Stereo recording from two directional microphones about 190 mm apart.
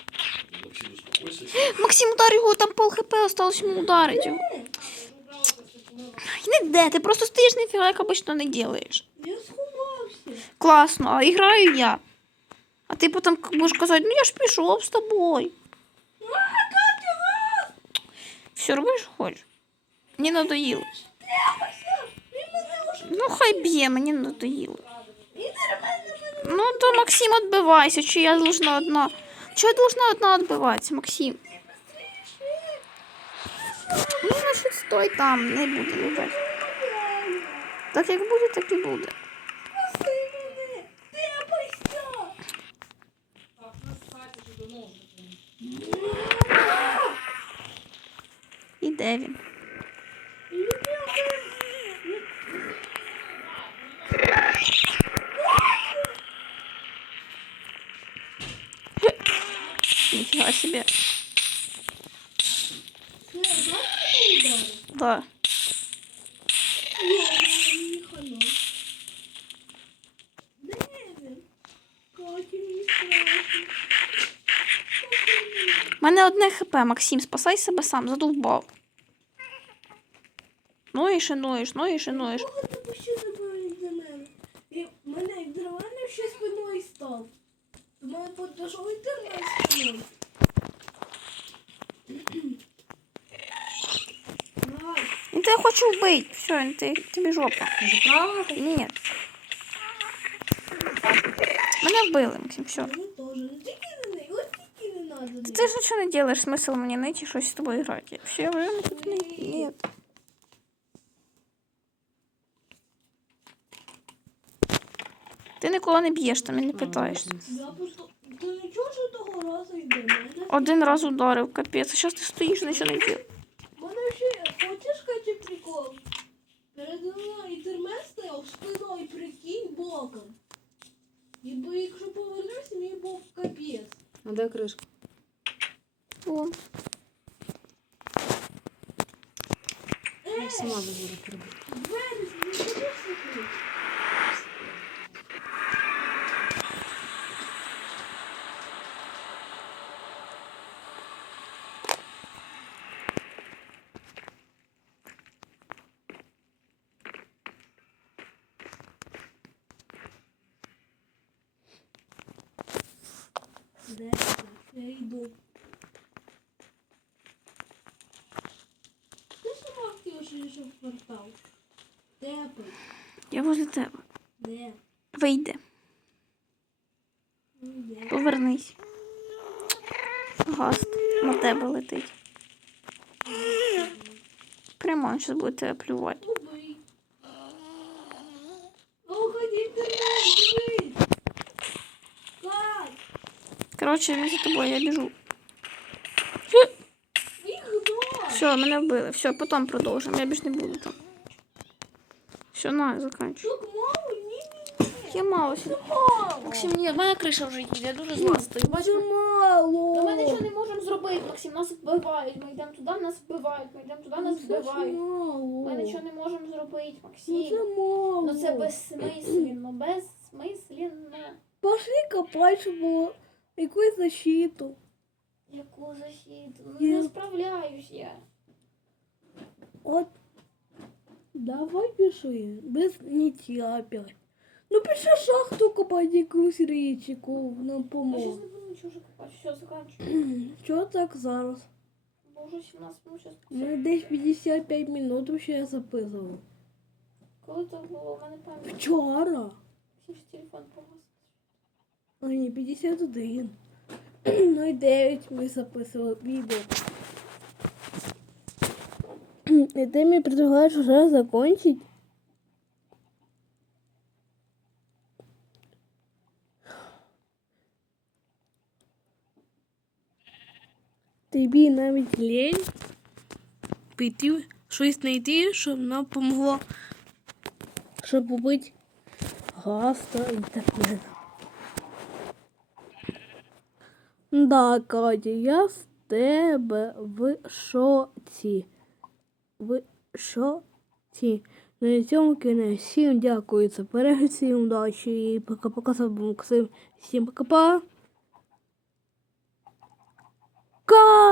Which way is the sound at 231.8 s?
50° left (ahead or behind).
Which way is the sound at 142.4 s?
10° left (ahead or behind).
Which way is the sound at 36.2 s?
40° left (ahead or behind).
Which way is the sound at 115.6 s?
5° right (ahead or behind).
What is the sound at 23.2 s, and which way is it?
Speech, centre (ahead or behind).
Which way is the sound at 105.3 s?
10° right (ahead or behind).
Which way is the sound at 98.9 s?
30° left (ahead or behind).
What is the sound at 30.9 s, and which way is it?
Speech, 5° right (ahead or behind).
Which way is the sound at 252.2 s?
50° left (ahead or behind).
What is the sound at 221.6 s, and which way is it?
Speech, 45° left (ahead or behind).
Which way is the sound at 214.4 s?
50° left (ahead or behind).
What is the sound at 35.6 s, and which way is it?
Music, 40° left (ahead or behind).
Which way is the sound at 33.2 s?
50° left (ahead or behind).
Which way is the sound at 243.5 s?
50° left (ahead or behind).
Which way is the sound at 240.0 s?
45° left (ahead or behind).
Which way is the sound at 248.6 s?
50° left (ahead or behind).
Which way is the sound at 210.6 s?
35° right (ahead or behind).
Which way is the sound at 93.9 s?
40° left (ahead or behind).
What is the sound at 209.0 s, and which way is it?
Dog, 45° left (ahead or behind).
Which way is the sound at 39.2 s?
40° left (ahead or behind).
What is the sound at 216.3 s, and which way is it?
A woman's voice, 35° right (ahead or behind).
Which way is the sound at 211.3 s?
30° right (ahead or behind).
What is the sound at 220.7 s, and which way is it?
A woman's voice, 35° right (ahead or behind).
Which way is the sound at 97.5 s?
40° left (ahead or behind).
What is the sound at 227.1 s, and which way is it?
A woman's voice, 35° right (ahead or behind).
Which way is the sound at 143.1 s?
40° left (ahead or behind).